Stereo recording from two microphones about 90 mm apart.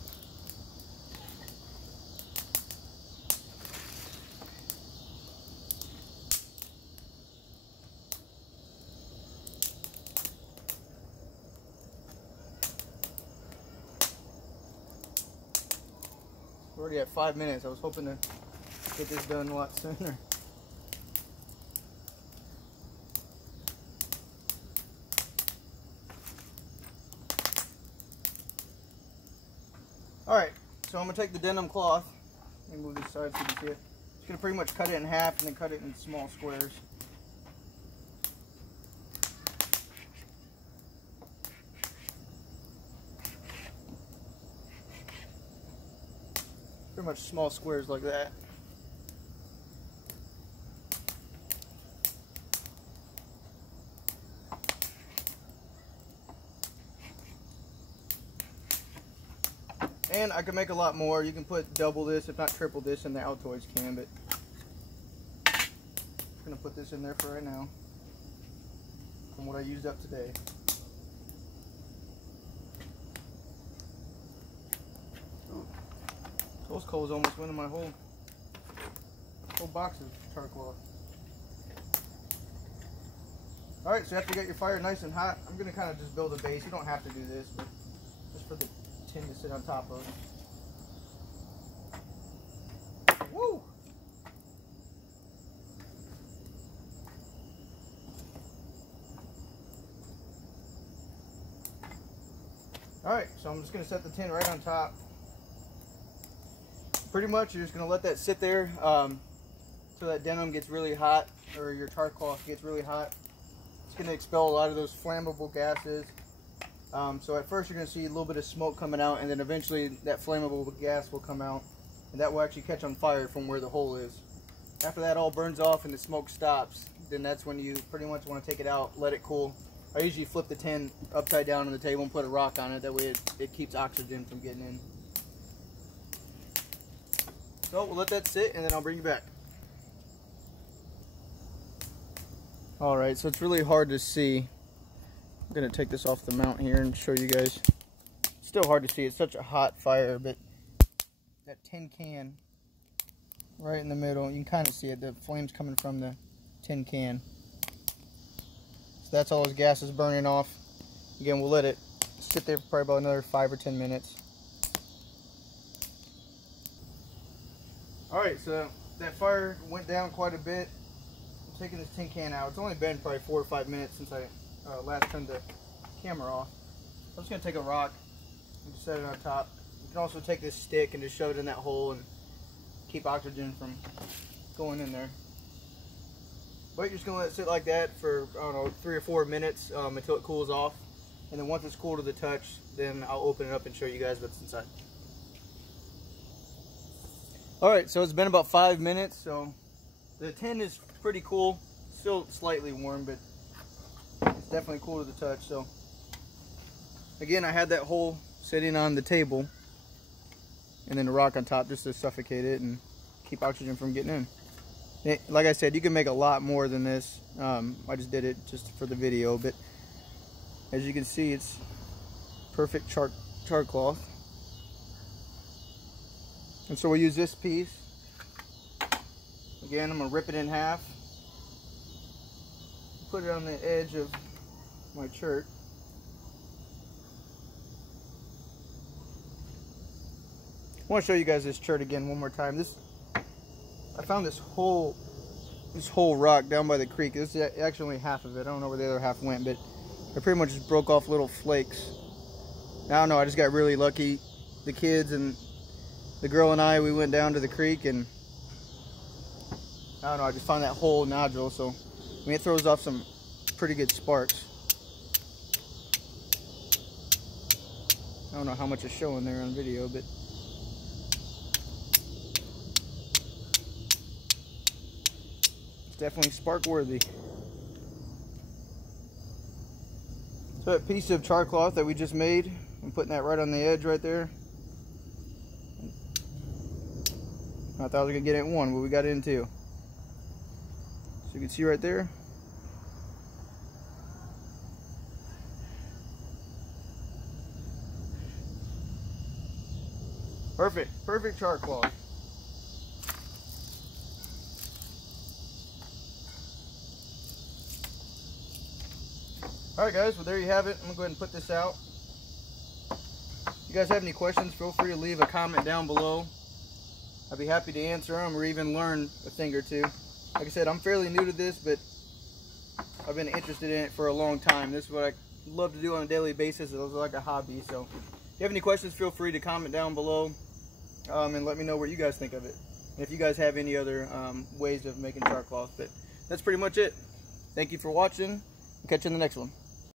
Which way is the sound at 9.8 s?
15° left (ahead or behind).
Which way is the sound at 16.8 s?
35° left (ahead or behind).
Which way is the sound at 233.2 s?
20° left (ahead or behind).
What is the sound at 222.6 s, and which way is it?
Cricket, 25° left (ahead or behind).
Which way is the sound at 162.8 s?
50° left (ahead or behind).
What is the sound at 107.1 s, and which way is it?
Speech, 35° left (ahead or behind).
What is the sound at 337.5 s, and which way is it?
Speech, 30° left (ahead or behind).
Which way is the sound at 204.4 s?
15° left (ahead or behind).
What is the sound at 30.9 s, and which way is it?
Speech, 30° left (ahead or behind).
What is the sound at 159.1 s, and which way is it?
Speech, 45° left (ahead or behind).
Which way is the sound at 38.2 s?
15° left (ahead or behind).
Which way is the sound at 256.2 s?
25° left (ahead or behind).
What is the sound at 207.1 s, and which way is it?
Speech, 20° left (ahead or behind).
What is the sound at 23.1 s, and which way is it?
Finger snapping, 15° left (ahead or behind).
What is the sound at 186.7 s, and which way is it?
Speech, 20° left (ahead or behind).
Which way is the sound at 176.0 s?
15° left (ahead or behind).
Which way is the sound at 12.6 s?
15° left (ahead or behind).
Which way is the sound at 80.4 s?
30° left (ahead or behind).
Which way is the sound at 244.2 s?
20° left (ahead or behind).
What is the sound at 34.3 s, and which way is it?
Speech, 30° left (ahead or behind).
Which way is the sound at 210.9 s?
35° left (ahead or behind).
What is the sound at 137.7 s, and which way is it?
Speech, 35° left (ahead or behind).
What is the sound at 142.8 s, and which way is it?
Speech, 45° left (ahead or behind).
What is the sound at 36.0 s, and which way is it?
Speech, centre (ahead or behind).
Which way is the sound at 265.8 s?
10° right (ahead or behind).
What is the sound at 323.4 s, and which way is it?
Speech, 20° left (ahead or behind).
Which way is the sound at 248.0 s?
10° left (ahead or behind).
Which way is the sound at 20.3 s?
15° left (ahead or behind).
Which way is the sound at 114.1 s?
40° left (ahead or behind).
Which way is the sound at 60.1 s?
30° left (ahead or behind).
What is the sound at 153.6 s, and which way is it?
Speech, 50° left (ahead or behind).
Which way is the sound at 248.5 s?
25° left (ahead or behind).